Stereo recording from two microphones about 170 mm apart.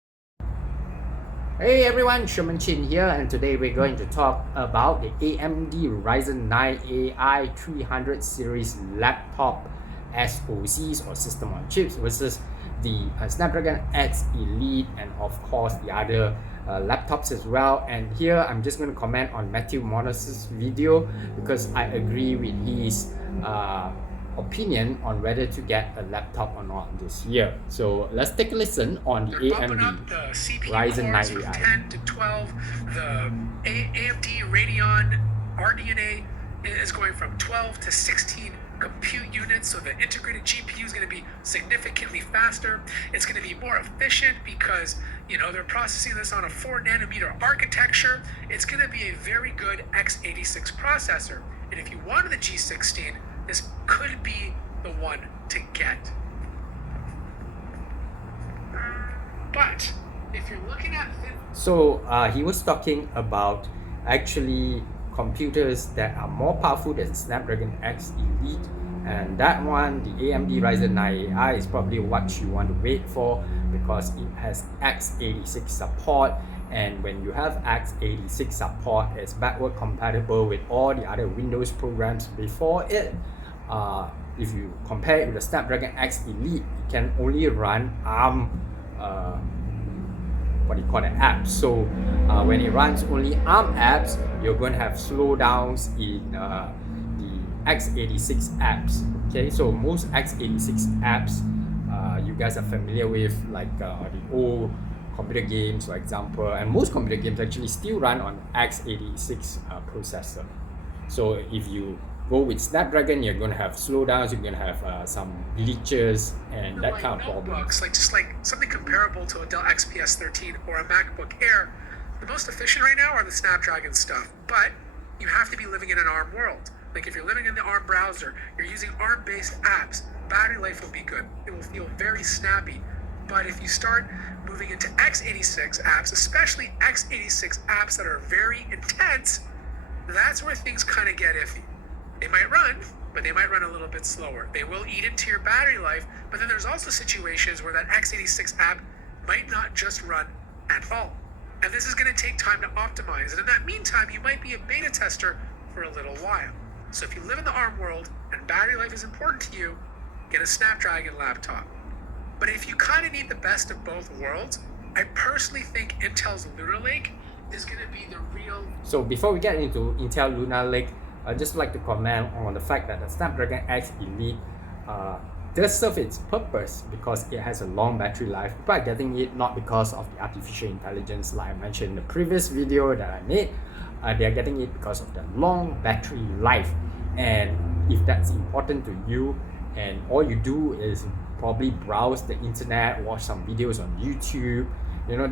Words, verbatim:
Hey everyone, Sherman Chin here, and today we're going to talk about the A M D Ryzen nine A I three hundred series laptop S O Cs or system on chips versus the uh, Snapdragon X Elite, and of course the other uh, laptops as well. And here I'm just going to comment on Matthew Modest's video because I agree with his uh, opinion on whether to get a laptop or not this year. So let's take a listen on the They're A M D the Ryzen nine A I. ten to twelve, the A M D Radeon R D N A is going from twelve to sixteen compute units, so the integrated G P U is going to be significantly faster. It's going to be more efficient because, you know, they're processing this on a four nanometer architecture. It's going to be a very good x eighty-six processor. And if you wanted the G sixteen, this could be the one to get. But if you're looking at so uh, he was talking about actually computers that are more powerful than Snapdragon X Elite, and that one, the A M D Ryzen nine A I, is probably what you want to wait for because it has x eighty-six support. And when you have x eighty-six support, it's backward compatible with all the other Windows programs before it. Uh, if you compare it with the Snapdragon X Elite, it can only run ARM, uh, what do you call it, apps. So uh, when it runs only ARM apps, you're going to have slowdowns in uh, the x eighty-six apps. Okay, so most x eighty-six apps uh, you guys are familiar with, like uh, the old computer games, for example, and most computer games actually still run on x eighty-six uh, processor. So if you go with Snapdragon, you're going to have slowdowns, you're going to have uh, some glitches and that like kind of problems. Like just like something comparable to a Dell X P S thirteen or a MacBook Air, the most efficient right now are the Snapdragon stuff, but you have to be living in an ARM world. Like if you're living in the ARM browser, you're using ARM-based apps, battery life will be good. It will feel very snappy. But if you start moving into x eighty-six apps, especially x eighty-six apps that are very intense, that's where things kind of get iffy. They might run, but they might run a little bit slower. They will eat into your battery life, but then there's also situations where that x eighty-six app might not just run at all. And this is going to take time to optimize. And in that meantime, you might be a beta tester for a little while. So if you live in the ARM world and battery life is important to you, get a Snapdragon laptop. But if you kind of need the best of both worlds, I personally think Intel's Lunar Lake is going to be the real... So before we get into Intel Lunar Lake, I'd just like to comment on the fact that the Snapdragon X Elite uh, does serve its purpose because it has a long battery life. People are getting it not because of the artificial intelligence like I mentioned in the previous video that I made. Uh, they are getting it because of the long battery life. And if that's important to you and all you do is probably browse the internet, watch some videos on YouTube, you know,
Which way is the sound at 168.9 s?
20° right (ahead or behind).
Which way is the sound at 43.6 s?
55° right (ahead or behind).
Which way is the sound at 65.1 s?
15° right (ahead or behind).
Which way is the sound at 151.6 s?
60° right (ahead or behind).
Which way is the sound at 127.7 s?
65° right (ahead or behind).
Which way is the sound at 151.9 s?
65° right (ahead or behind).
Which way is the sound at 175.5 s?
15° right (ahead or behind).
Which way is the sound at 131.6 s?
65° right (ahead or behind).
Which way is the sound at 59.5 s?
45° right (ahead or behind).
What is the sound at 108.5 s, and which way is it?
Speech, 25° right (ahead or behind).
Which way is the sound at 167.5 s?
15° right (ahead or behind).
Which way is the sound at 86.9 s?
20° right (ahead or behind).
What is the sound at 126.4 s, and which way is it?
A woman's voice, 90° right.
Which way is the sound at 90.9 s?
20° right (ahead or behind).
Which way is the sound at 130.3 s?
65° right (ahead or behind).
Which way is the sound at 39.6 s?
55° right (ahead or behind).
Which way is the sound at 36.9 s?
65° right (ahead or behind).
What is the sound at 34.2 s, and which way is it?
A man's voice, 60° right (ahead or behind).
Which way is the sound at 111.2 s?
35° right (ahead or behind).